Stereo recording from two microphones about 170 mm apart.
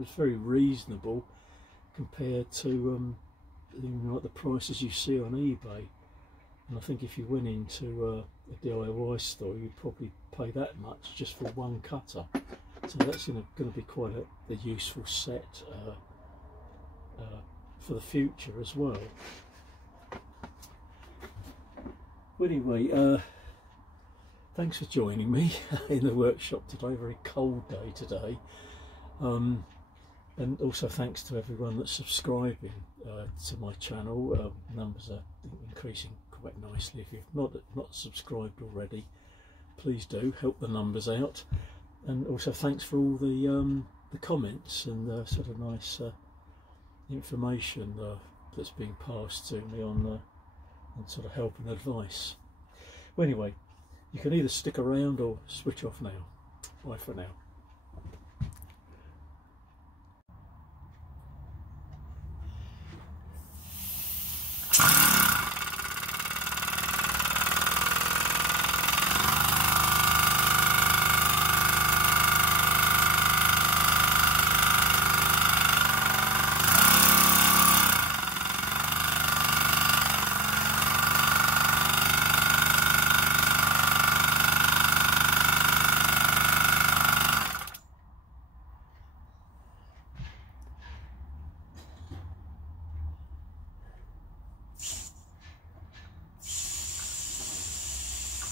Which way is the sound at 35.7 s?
25° left (ahead or behind).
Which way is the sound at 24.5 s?
25° left (ahead or behind).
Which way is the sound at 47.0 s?
25° left (ahead or behind).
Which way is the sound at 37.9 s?
20° left (ahead or behind).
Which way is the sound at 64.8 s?
10° right (ahead or behind).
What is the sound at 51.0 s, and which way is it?
Speech, 25° left (ahead or behind).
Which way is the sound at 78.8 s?
5° right (ahead or behind).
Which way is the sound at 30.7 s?
20° left (ahead or behind).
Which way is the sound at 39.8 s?
25° left (ahead or behind).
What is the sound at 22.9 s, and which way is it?
Speech, 65° left (ahead or behind).